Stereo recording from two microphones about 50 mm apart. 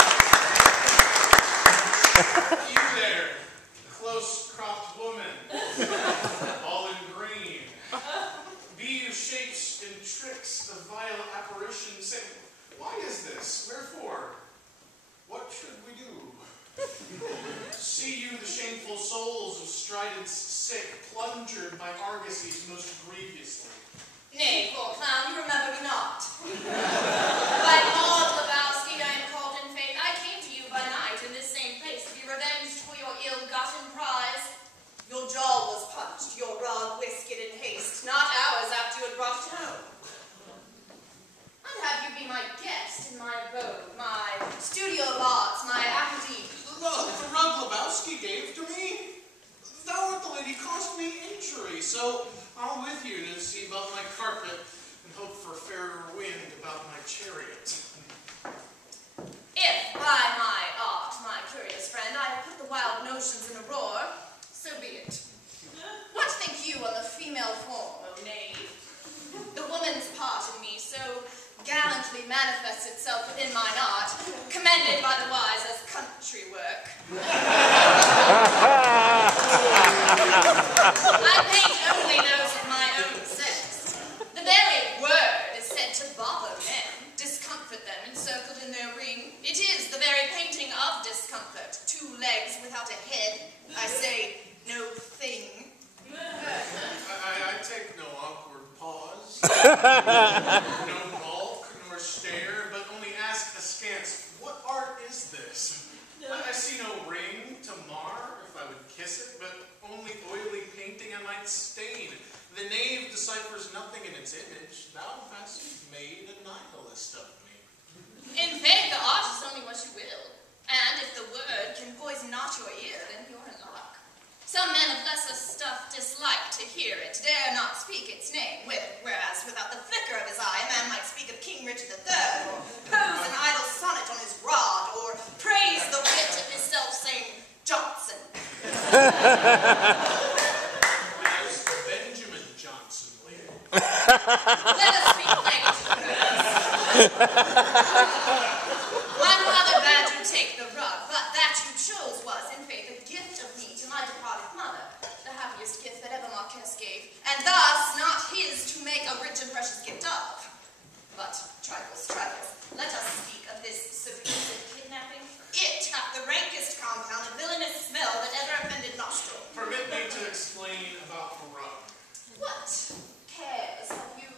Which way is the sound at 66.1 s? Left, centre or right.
Centre.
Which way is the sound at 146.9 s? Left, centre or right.
Right.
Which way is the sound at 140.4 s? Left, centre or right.
Left.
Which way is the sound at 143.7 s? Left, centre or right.
Right.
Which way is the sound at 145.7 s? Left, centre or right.
Right.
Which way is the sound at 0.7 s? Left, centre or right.
Right.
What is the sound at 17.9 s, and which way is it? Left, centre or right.
A man's voice, centre.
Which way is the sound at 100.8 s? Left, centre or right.
Centre.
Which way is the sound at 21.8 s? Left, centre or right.
Centre.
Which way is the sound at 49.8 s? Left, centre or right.
Centre.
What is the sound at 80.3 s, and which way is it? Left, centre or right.
Speech, right.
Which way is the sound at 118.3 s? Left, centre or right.
Centre.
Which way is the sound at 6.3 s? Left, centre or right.
Centre.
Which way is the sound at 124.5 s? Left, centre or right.
Centre.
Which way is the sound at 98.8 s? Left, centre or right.
Centre.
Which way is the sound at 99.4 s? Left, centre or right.
Centre.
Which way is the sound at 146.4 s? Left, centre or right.
Right.